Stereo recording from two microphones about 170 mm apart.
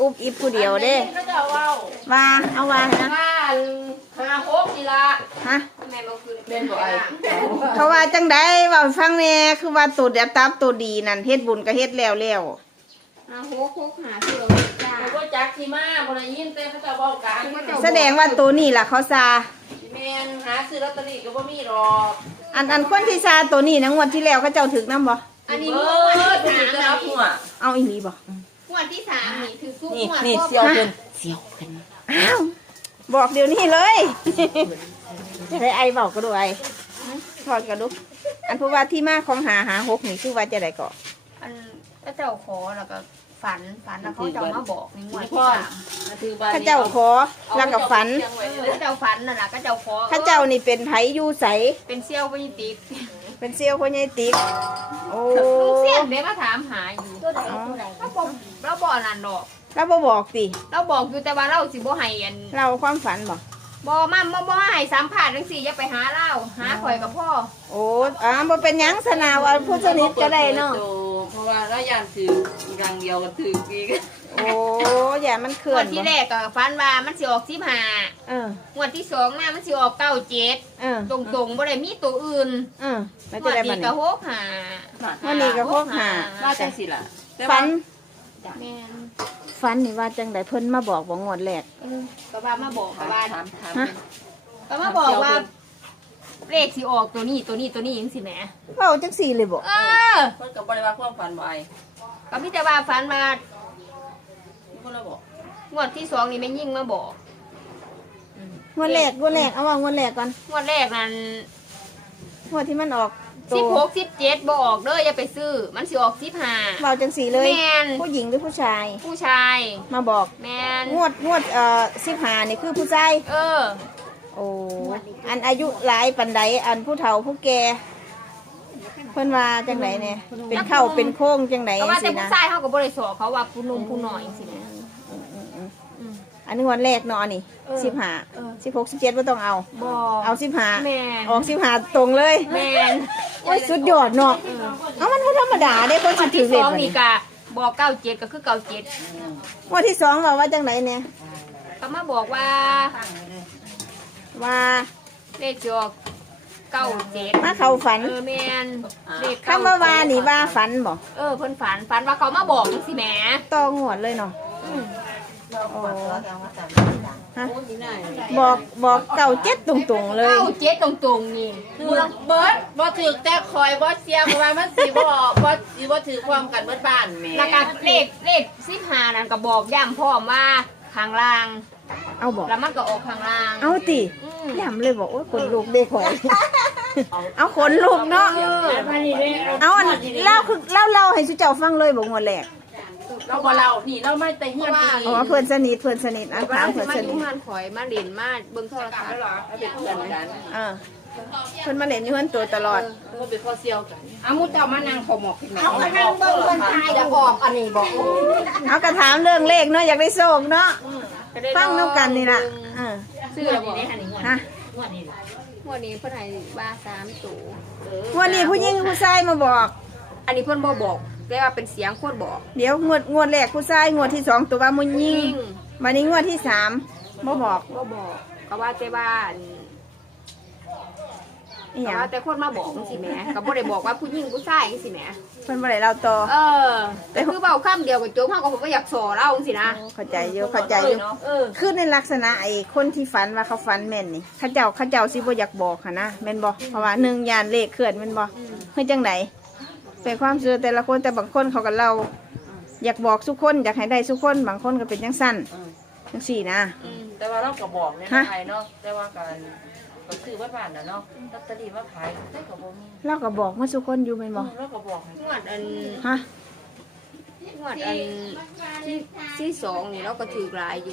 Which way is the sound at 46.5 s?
5° left (ahead or behind).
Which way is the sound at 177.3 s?
40° right (ahead or behind).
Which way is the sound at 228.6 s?
10° right (ahead or behind).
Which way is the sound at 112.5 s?
10° left (ahead or behind).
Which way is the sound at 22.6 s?
10° left (ahead or behind).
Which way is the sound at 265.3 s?
50° right (ahead or behind).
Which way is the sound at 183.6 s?
10° left (ahead or behind).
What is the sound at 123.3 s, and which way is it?
A woman's voice, 5° right (ahead or behind).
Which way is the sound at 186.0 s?
35° left (ahead or behind).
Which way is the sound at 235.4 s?
10° left (ahead or behind).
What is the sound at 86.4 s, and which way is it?
A woman's voice, 40° left (ahead or behind).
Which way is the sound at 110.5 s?
Centre (ahead or behind).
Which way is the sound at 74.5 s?
5° left (ahead or behind).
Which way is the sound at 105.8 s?
Centre (ahead or behind).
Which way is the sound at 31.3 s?
40° left (ahead or behind).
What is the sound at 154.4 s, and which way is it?
A woman's voice, 10° left (ahead or behind).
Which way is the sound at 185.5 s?
20° left (ahead or behind).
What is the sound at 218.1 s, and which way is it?
A woman's voice, 10° left (ahead or behind).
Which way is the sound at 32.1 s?
10° left (ahead or behind).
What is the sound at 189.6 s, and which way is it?
A woman's voice, 10° left (ahead or behind).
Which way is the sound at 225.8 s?
10° left (ahead or behind).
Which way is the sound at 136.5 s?
10° left (ahead or behind).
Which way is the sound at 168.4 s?
10° left (ahead or behind).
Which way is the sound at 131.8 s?
10° right (ahead or behind).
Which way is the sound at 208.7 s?
10° left (ahead or behind).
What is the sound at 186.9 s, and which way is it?
A woman's voice, 5° left (ahead or behind).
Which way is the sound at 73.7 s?
60° left (ahead or behind).